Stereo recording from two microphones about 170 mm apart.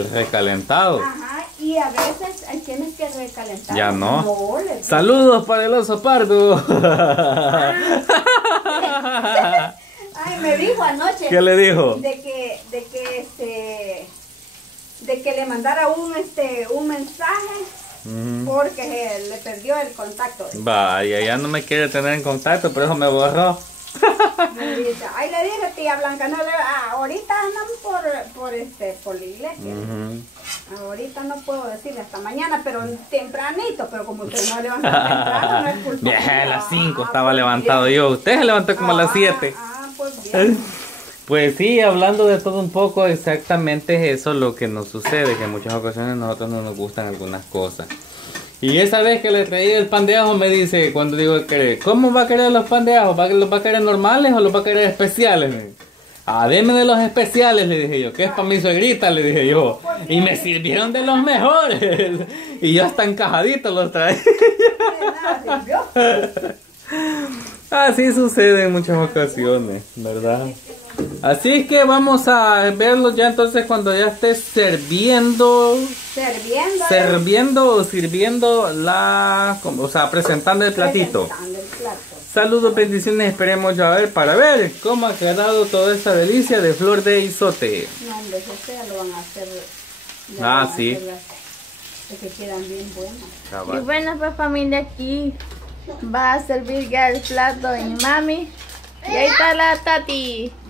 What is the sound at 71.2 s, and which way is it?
Speech, 25° left (ahead or behind).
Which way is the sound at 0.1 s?
25° left (ahead or behind).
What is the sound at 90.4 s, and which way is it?
Speech, 15° left (ahead or behind).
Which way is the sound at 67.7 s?
15° left (ahead or behind).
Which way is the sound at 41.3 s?
10° right (ahead or behind).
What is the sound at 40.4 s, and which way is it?
Speech, 20° left (ahead or behind).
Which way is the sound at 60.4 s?
25° left (ahead or behind).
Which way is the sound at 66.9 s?
15° left (ahead or behind).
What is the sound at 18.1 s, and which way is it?
Speech, 5° right (ahead or behind).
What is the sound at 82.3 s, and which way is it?
Speech, 15° left (ahead or behind).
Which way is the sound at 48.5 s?
25° left (ahead or behind).